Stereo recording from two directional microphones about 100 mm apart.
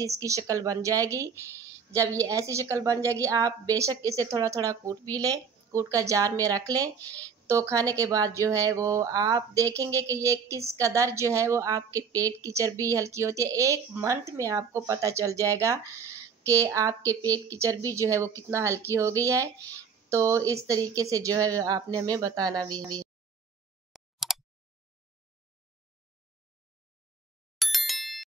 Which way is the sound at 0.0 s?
35° right (ahead or behind).